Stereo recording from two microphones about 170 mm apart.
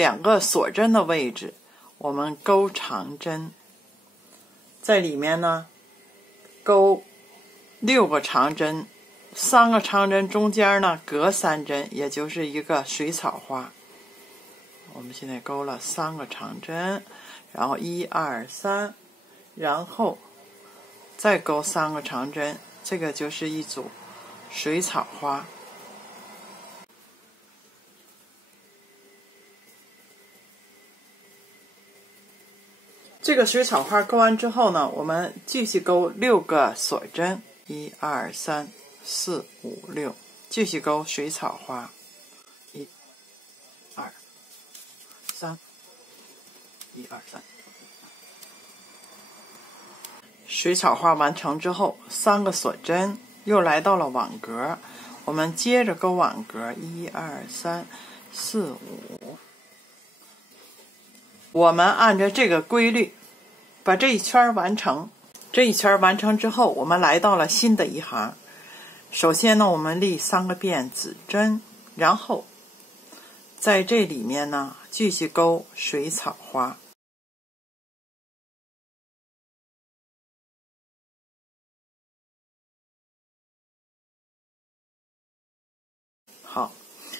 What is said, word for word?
两个锁针的位置我们钩长针，在里面呢钩六个长针，三个长针中间呢隔三针，也就是一个水草花。我们现在钩了三个长针，然后一二三，然后再钩三个长针，这个就是一组水草花。这个水草花钩完之后呢，我们继续钩六个锁针，一二三四五六，继续钩水草花，一二三，一二三。水草花完成之后，三个锁针又来到了网格，我们接着钩网格，一二三四五。我们按照这个规律把这一圈完成。这一圈完成之后，我们来到了新的一行。首先呢，我们立三个辫子针，然后在这里面呢继续钩水草花。好，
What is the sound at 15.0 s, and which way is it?
A woman's voice, centre (ahead or behind).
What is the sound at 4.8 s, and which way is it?
Speech, 10° right (ahead or behind).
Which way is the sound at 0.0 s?
Centre (ahead or behind).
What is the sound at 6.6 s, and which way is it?
Speech, 15° right (ahead or behind).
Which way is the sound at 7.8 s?
Centre (ahead or behind).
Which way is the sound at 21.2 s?
Centre (ahead or behind).